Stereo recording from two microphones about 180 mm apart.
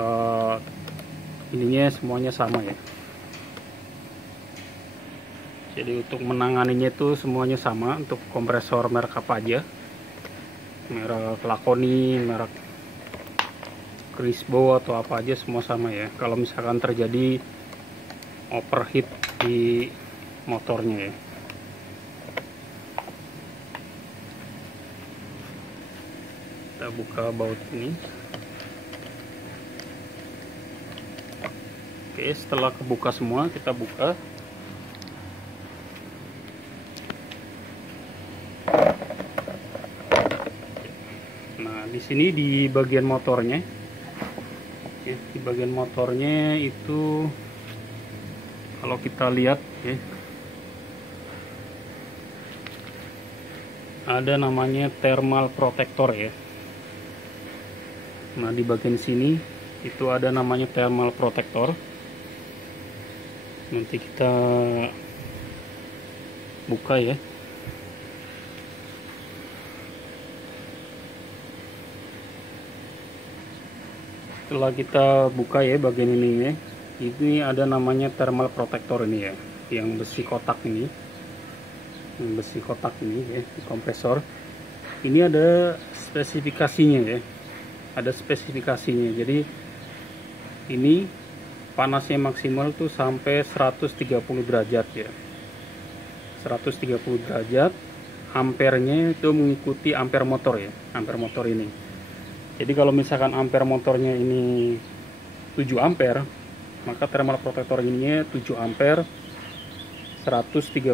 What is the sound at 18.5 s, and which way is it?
Speech, 10° right (ahead or behind).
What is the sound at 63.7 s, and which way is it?
Speech, 45° left (ahead or behind).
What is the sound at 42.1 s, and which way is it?
Speech, 15° left (ahead or behind).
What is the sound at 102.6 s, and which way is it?
A man's voice, 10° left (ahead or behind).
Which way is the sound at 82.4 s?
15° left (ahead or behind).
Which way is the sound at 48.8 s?
15° left (ahead or behind).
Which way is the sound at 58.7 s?
15° left (ahead or behind).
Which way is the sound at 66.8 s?
35° left (ahead or behind).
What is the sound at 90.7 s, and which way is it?
A man's voice, 10° left (ahead or behind).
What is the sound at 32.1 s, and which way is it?
Speech, 15° right (ahead or behind).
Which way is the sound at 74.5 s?
10° left (ahead or behind).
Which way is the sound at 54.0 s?
30° left (ahead or behind).